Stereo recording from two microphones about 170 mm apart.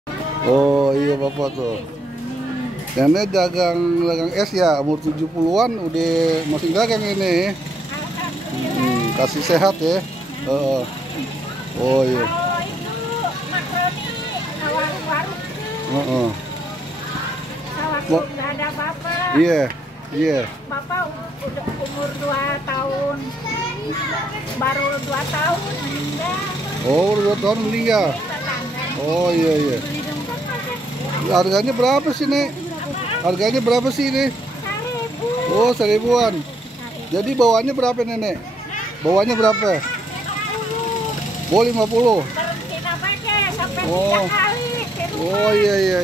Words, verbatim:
Oh iya Bapak tuh. Karena dagang dagang es ya, umur tujuh puluhan udah masih dagang ini. Hmm, kasih sehat ya. Uh, oh iya. Kalau itu makroni warung-warung tuh. Uh -uh. Nggak ada Bapak. Iya, yeah, iya. Yeah. Bapak udah umur dua tahun. Baru dua tahun meninggal. Oh, dua tahun meninggal. Oh iya iya. Harganya berapa sih nih? Harganya berapa sih ini? Seribu. Oh seribuan. Jadi bawaannya berapa nenek? Bawaannya berapa? Oh lima puluh. Oh. Oh iya iya.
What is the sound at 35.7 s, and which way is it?
Speech, centre (ahead or behind).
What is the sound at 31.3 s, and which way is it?
Speech, centre (ahead or behind).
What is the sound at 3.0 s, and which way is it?
Speech, centre (ahead or behind).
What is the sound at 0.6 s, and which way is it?
Speech, 5° right (ahead or behind).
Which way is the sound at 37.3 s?
5° left (ahead or behind).